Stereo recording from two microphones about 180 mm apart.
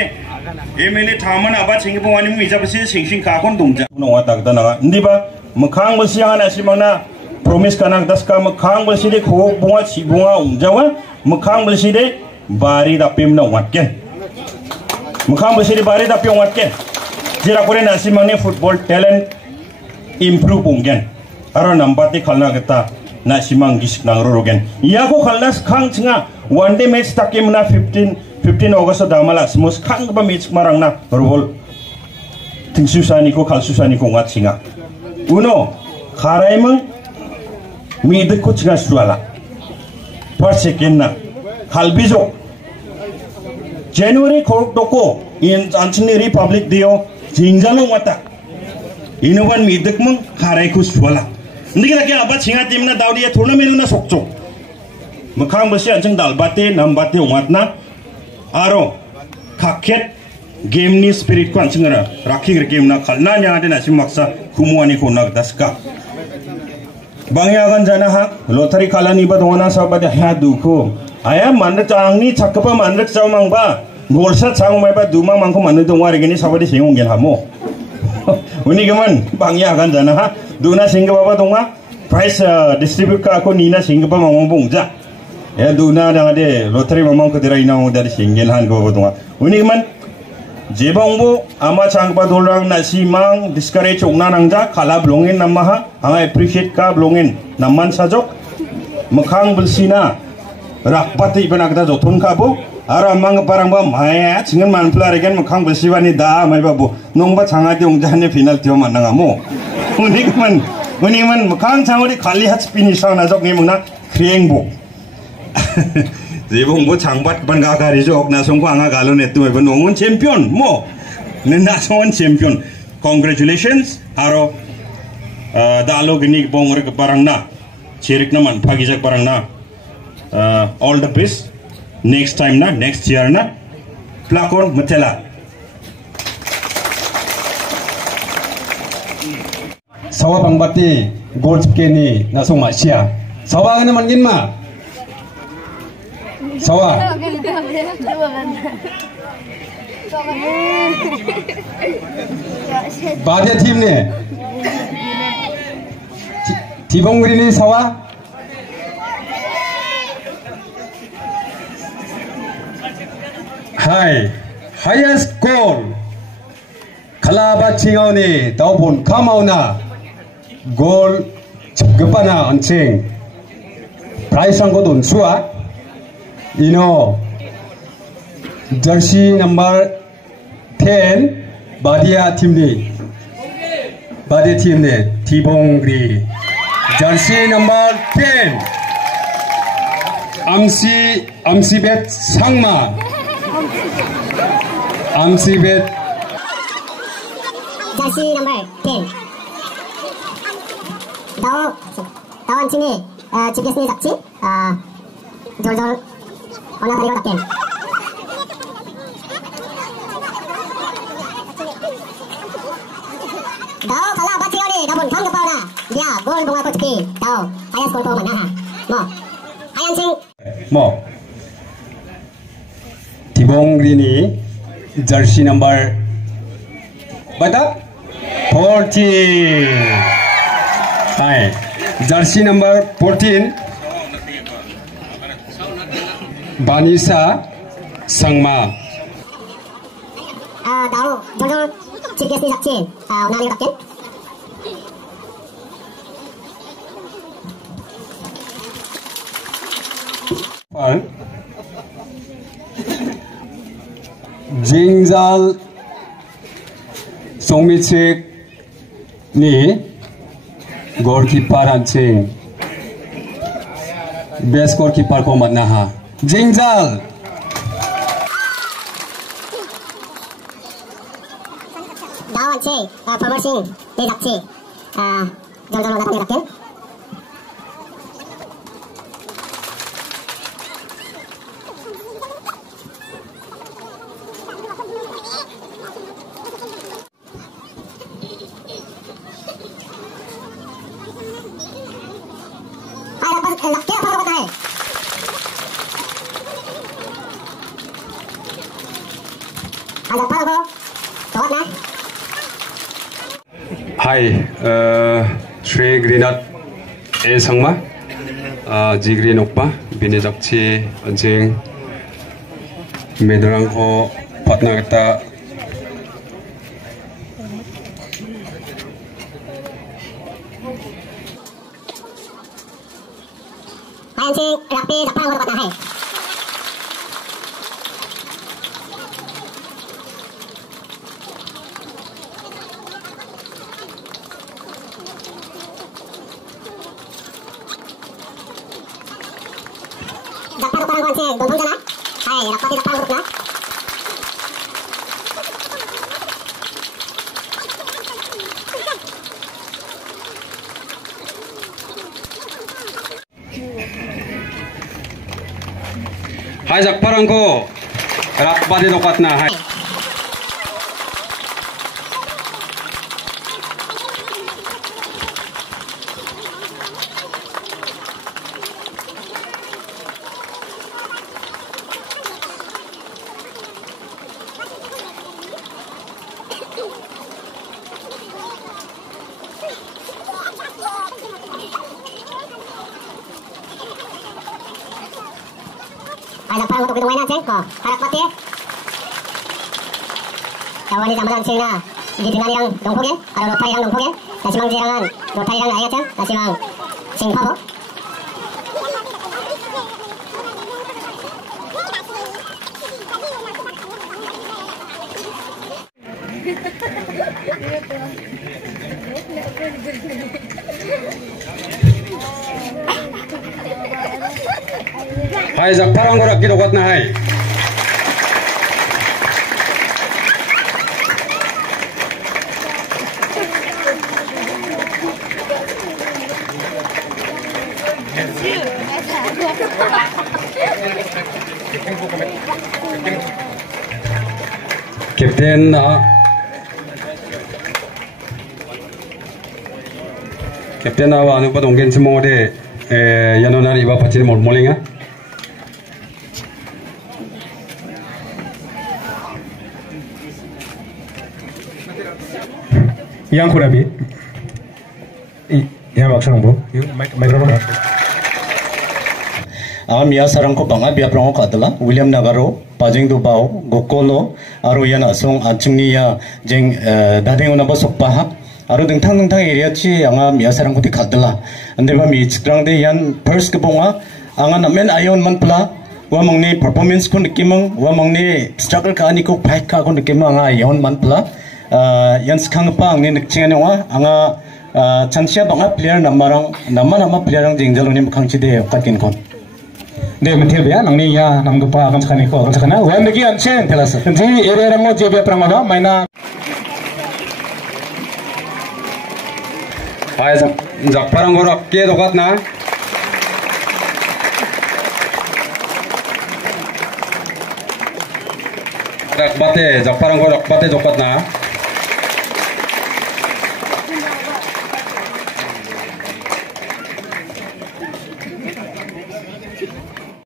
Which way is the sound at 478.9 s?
40° left (ahead or behind).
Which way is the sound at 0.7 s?
90° left.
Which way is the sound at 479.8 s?
75° left (ahead or behind).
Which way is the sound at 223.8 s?
80° left.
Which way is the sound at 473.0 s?
75° left (ahead or behind).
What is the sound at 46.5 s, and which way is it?
A man's voice, 45° left (ahead or behind).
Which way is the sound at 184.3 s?
55° left (ahead or behind).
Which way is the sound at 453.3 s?
90° left.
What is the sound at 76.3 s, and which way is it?
A man's voice, 15° left (ahead or behind).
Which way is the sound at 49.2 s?
65° left (ahead or behind).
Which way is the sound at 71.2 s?
5° left (ahead or behind).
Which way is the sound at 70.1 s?
5° left (ahead or behind).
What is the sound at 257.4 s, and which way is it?
Music, 35° left (ahead or behind).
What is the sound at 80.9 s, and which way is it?
A man's voice, 5° left (ahead or behind).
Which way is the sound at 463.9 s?
80° left.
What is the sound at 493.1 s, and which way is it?
Speech, 70° left (ahead or behind).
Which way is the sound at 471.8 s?
80° left.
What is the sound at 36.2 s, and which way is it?
Speech, 15° left (ahead or behind).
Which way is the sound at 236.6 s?
60° left (ahead or behind).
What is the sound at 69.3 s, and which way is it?
A man's voice, 20° left (ahead or behind).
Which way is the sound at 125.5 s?
55° left (ahead or behind).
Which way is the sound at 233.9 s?
60° left (ahead or behind).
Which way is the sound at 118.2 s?
60° left (ahead or behind).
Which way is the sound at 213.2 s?
20° left (ahead or behind).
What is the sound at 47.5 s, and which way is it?
A man's voice, 30° left (ahead or behind).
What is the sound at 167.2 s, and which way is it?
A man's voice, 65° left (ahead or behind).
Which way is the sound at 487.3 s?
65° left (ahead or behind).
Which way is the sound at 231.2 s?
90° left.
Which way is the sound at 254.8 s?
30° left (ahead or behind).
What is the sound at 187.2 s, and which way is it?
A man's voice, 60° left (ahead or behind).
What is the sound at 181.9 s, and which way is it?
A man's voice, 45° left (ahead or behind).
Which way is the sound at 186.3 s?
35° left (ahead or behind).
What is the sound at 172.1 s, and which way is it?
A man's voice, 60° left (ahead or behind).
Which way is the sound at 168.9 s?
30° left (ahead or behind).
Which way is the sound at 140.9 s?
20° left (ahead or behind).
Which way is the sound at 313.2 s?
70° left (ahead or behind).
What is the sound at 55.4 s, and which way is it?
A man's voice, 35° left (ahead or behind).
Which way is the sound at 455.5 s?
90° left.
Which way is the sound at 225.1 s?
70° left (ahead or behind).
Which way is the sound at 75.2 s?
Centre (ahead or behind).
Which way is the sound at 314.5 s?
75° left (ahead or behind).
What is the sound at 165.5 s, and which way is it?
A man's voice, 65° left (ahead or behind).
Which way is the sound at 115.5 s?
55° left (ahead or behind).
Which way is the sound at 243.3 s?
35° left (ahead or behind).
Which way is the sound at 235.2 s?
60° left (ahead or behind).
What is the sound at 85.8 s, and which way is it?
A man's voice, 10° left (ahead or behind).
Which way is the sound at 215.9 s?
20° left (ahead or behind).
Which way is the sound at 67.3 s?
60° left (ahead or behind).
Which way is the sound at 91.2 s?
15° left (ahead or behind).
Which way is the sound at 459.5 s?
80° left.